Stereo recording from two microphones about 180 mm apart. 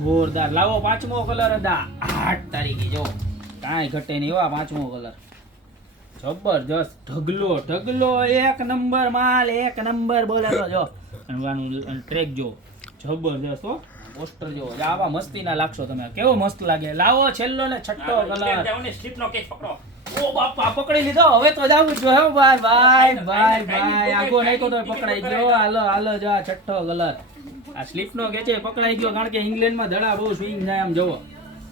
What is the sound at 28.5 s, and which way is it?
Speech, 30° right (ahead or behind).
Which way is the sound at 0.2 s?
45° right (ahead or behind).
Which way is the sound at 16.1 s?
55° right (ahead or behind).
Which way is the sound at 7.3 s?
40° right (ahead or behind).